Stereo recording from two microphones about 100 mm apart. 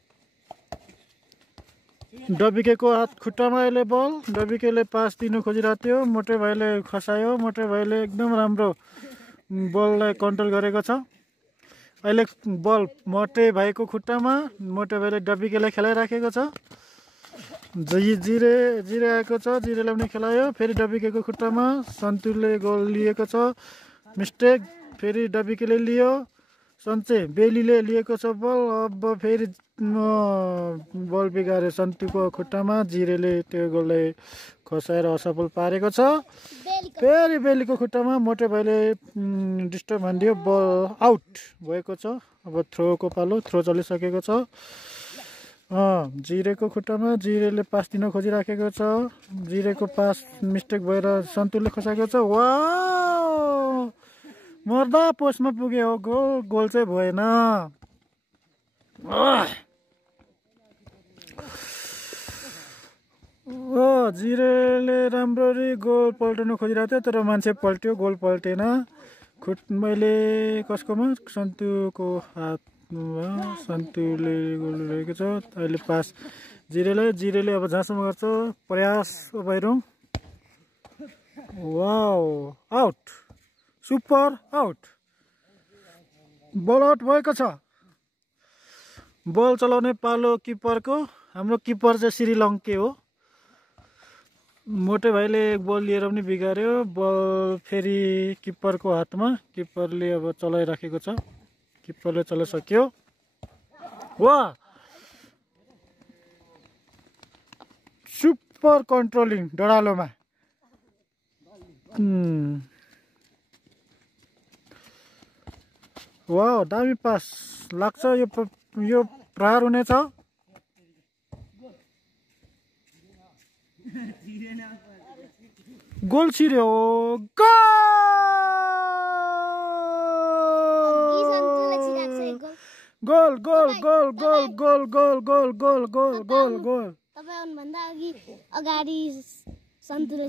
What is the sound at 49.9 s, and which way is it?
Speech, 20° left (ahead or behind).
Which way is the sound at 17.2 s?
5° right (ahead or behind).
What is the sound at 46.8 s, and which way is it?
Speech, 15° left (ahead or behind).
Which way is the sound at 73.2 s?
15° left (ahead or behind).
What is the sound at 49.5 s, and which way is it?
Mantra, 20° left (ahead or behind).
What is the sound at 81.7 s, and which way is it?
Speech, 25° left (ahead or behind).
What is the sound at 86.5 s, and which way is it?
Speech, 15° left (ahead or behind).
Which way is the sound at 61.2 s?
15° left (ahead or behind).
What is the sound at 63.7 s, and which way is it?
Mantra, 20° left (ahead or behind).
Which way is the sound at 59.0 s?
20° left (ahead or behind).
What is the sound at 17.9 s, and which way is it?
Speech, 5° right (ahead or behind).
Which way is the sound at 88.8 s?
5° right (ahead or behind).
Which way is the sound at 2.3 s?
5° left (ahead or behind).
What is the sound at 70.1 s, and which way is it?
Speech, 15° left (ahead or behind).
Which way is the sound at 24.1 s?
Centre (ahead or behind).